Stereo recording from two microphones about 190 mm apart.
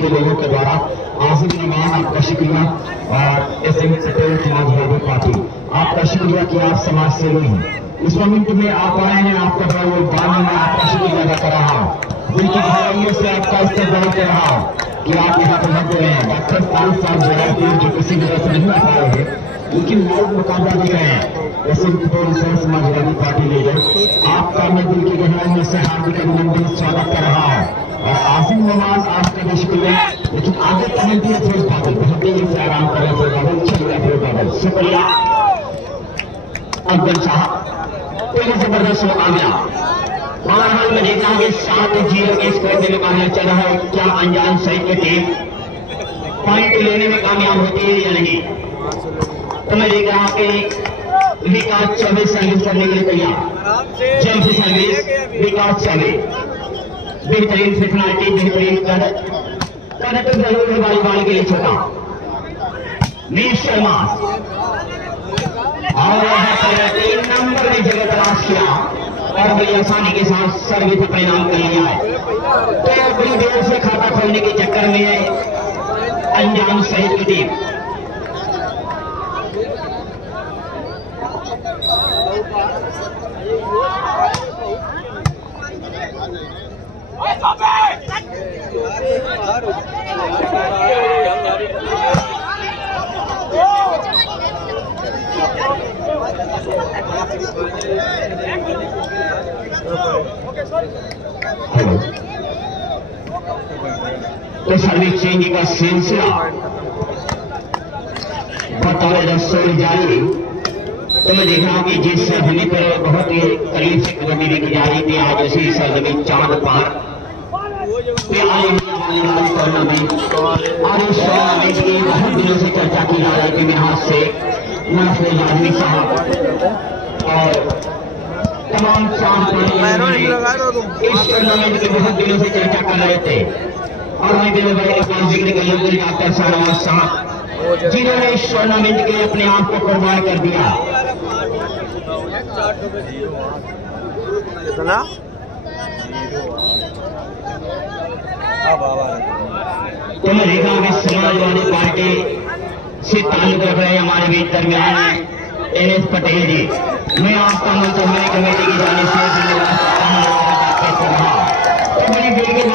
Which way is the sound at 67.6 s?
35° left (ahead or behind).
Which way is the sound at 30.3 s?
35° left (ahead or behind).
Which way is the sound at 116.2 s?
35° left (ahead or behind).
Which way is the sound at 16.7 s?
35° left (ahead or behind).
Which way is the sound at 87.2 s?
15° right (ahead or behind).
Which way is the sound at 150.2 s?
35° left (ahead or behind).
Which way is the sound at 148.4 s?
60° right (ahead or behind).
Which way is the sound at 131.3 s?
35° left (ahead or behind).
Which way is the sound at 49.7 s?
35° left (ahead or behind).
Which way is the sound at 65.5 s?
35° left (ahead or behind).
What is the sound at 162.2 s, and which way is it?
Run, 35° left (ahead or behind).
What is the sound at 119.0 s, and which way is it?
A man's voice, 25° left (ahead or behind).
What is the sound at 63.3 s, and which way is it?
A man's voice, 35° left (ahead or behind).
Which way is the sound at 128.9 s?
35° left (ahead or behind).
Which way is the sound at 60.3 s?
35° left (ahead or behind).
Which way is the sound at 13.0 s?
35° left (ahead or behind).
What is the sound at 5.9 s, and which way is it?
A man's voice, 35° left (ahead or behind).